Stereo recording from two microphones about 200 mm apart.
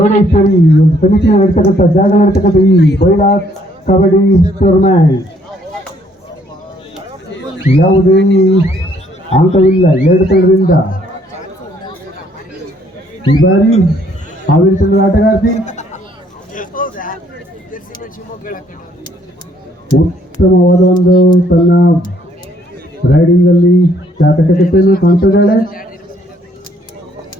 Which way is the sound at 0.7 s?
55° left (ahead or behind).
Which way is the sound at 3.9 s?
40° left (ahead or behind).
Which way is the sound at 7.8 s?
60° left (ahead or behind).